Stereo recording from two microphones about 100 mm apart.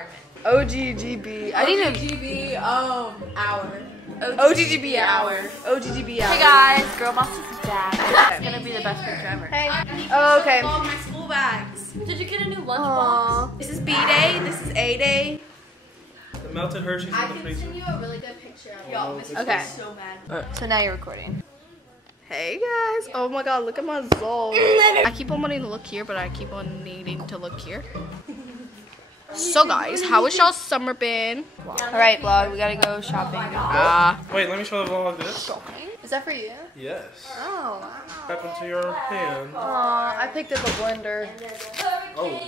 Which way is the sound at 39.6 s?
25° right (ahead or behind).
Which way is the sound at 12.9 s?
45° right (ahead or behind).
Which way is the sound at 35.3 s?
35° right (ahead or behind).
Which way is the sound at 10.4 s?
15° right (ahead or behind).